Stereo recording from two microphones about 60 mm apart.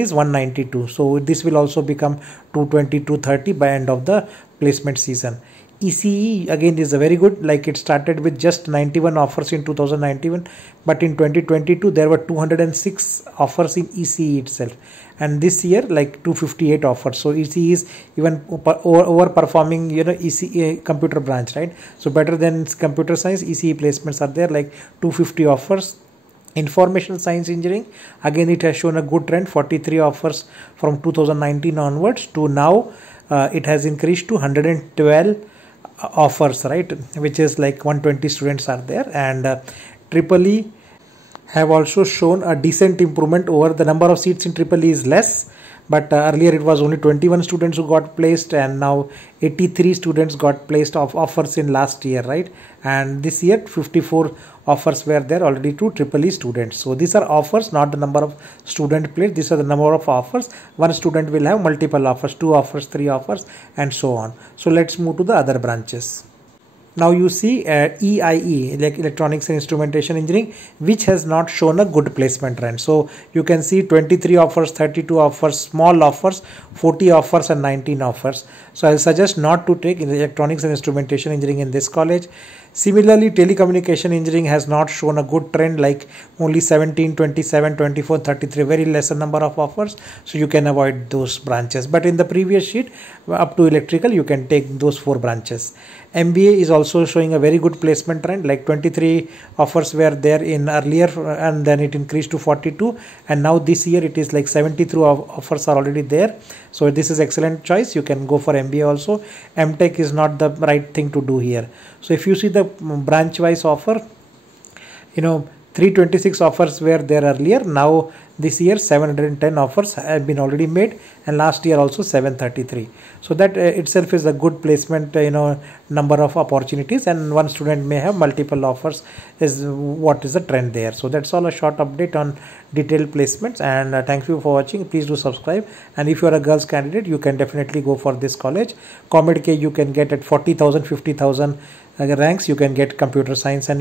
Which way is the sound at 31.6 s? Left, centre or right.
Right.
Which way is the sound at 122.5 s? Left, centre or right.
Right.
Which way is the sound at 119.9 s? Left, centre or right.
Right.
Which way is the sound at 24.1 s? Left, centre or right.
Right.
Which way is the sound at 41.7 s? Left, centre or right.
Right.